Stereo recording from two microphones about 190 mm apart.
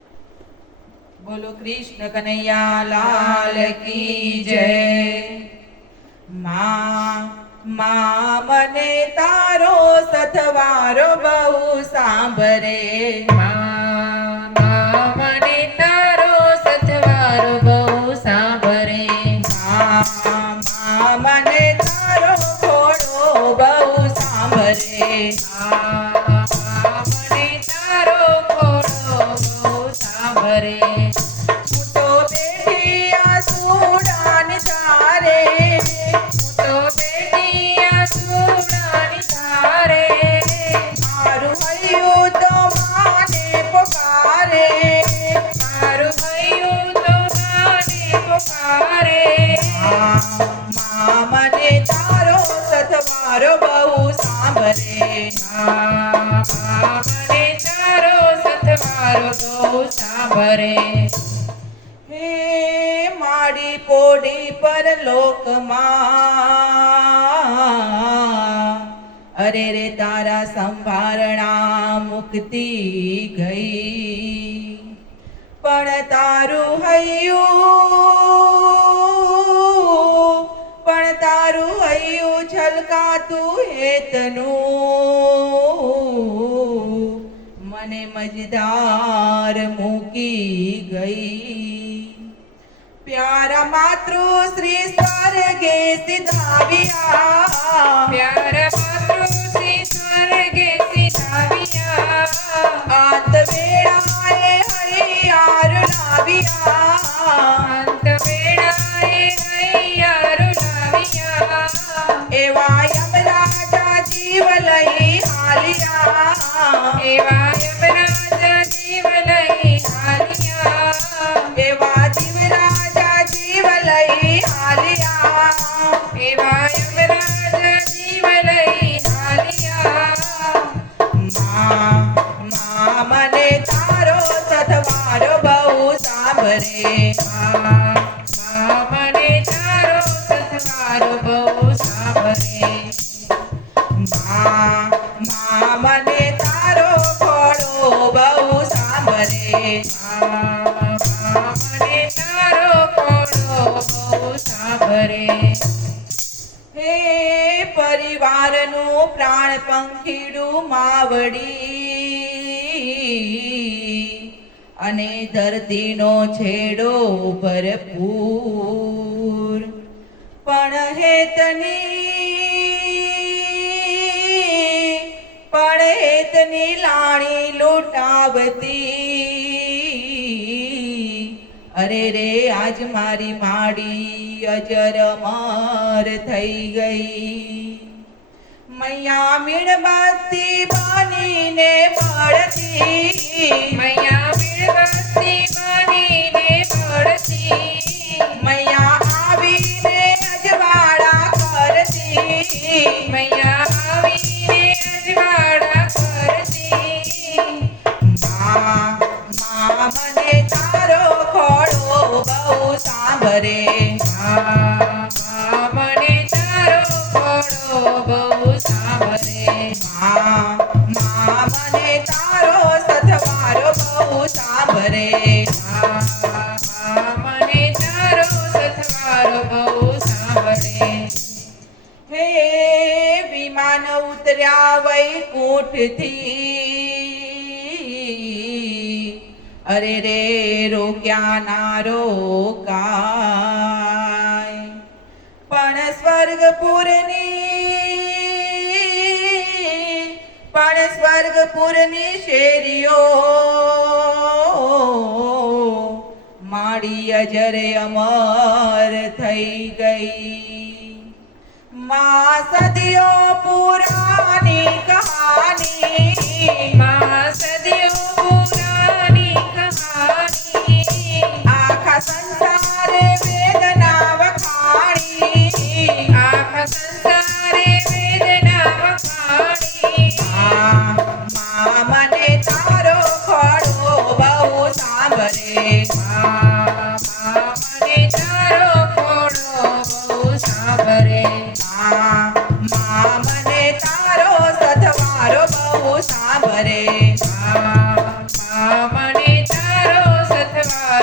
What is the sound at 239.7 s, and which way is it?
Mantra, 60° left (ahead or behind).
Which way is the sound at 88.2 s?
60° left (ahead or behind).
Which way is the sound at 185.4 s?
60° left (ahead or behind).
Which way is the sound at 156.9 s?
60° left (ahead or behind).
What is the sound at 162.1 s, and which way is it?
Music, 60° left (ahead or behind).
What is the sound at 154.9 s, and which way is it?
Music, 55° left (ahead or behind).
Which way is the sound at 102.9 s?
60° left (ahead or behind).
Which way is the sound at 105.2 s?
60° left (ahead or behind).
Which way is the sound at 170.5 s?
60° left (ahead or behind).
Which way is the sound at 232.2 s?
60° left (ahead or behind).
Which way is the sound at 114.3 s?
60° left (ahead or behind).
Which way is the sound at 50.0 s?
60° left (ahead or behind).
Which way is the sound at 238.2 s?
60° left (ahead or behind).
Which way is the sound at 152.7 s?
55° left (ahead or behind).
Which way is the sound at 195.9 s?
55° left (ahead or behind).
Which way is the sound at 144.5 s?
60° left (ahead or behind).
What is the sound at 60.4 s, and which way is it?
Music, 55° left (ahead or behind).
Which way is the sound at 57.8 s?
55° left (ahead or behind).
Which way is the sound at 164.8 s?
60° left (ahead or behind).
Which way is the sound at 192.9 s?
60° left (ahead or behind).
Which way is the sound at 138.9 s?
55° left (ahead or behind).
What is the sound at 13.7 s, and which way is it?
Music, 60° left (ahead or behind).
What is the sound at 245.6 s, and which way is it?
Music, 60° left (ahead or behind).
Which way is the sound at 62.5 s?
60° left (ahead or behind).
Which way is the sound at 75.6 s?
60° left (ahead or behind).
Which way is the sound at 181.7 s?
60° left (ahead or behind).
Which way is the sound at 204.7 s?
55° left (ahead or behind).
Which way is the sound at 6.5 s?
60° left (ahead or behind).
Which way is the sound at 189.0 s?
60° left (ahead or behind).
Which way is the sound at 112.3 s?
60° left (ahead or behind).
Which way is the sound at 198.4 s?
60° left (ahead or behind).